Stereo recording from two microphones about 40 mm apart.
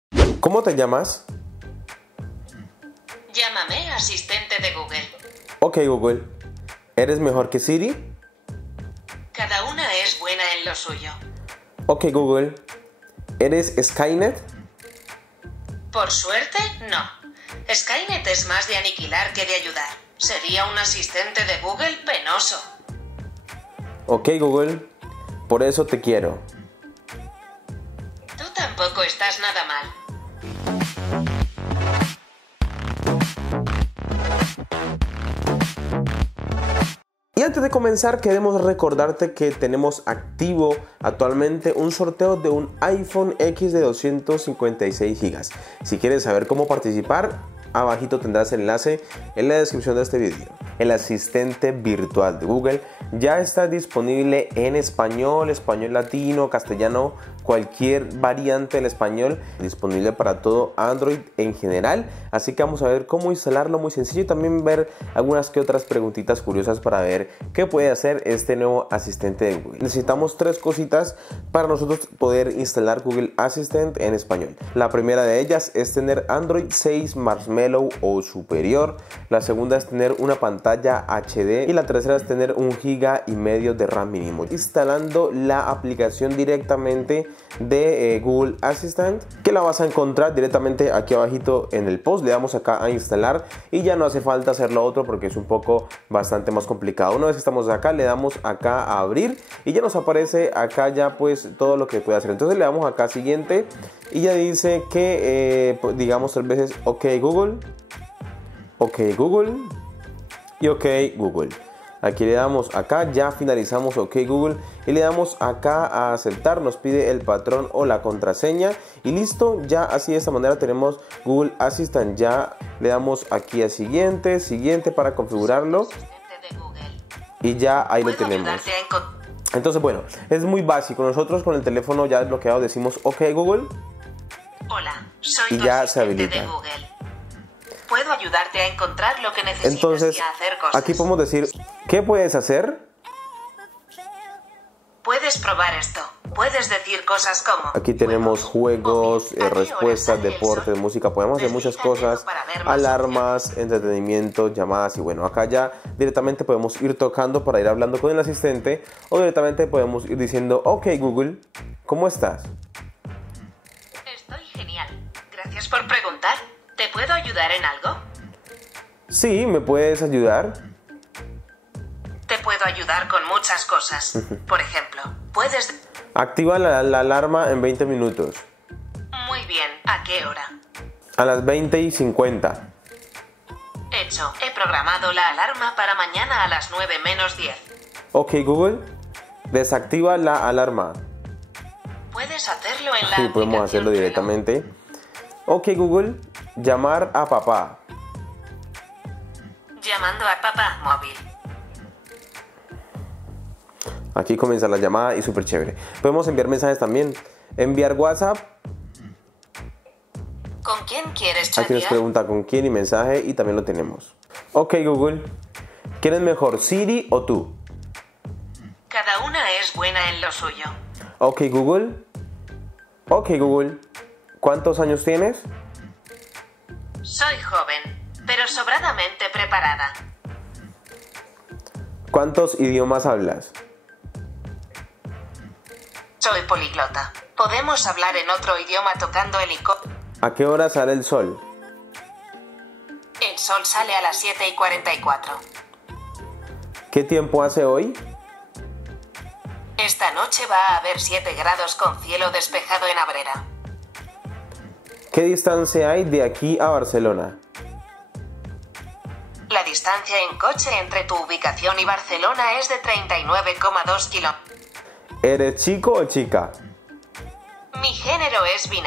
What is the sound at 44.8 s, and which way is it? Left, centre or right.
Speech, centre.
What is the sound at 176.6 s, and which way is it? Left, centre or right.
A man's voice, right.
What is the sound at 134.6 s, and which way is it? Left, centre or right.
A woman's voice, centre.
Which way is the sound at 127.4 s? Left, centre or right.
Right.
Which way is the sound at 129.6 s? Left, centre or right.
Right.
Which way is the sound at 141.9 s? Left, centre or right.
Right.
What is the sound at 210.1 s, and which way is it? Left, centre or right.
Music, centre.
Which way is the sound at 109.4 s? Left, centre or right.
Centre.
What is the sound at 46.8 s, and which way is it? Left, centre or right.
Speech, centre.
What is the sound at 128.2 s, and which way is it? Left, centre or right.
Speech, centre.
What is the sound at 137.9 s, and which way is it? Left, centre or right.
Speech, centre.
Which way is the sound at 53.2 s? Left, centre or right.
Right.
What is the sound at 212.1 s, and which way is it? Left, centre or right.
Speech, right.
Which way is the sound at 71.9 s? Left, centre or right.
Centre.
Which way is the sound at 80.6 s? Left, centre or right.
Right.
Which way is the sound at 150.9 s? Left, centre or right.
Right.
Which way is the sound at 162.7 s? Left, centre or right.
Centre.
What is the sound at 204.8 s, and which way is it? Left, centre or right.
Speech, right.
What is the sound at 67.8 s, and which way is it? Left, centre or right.
Speech, right.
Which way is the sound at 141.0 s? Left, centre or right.
Right.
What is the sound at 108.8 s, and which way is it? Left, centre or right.
Speech, centre.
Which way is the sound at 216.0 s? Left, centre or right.
Right.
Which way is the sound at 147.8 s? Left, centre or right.
Right.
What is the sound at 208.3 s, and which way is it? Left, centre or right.
Music, centre.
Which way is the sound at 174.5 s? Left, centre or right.
Centre.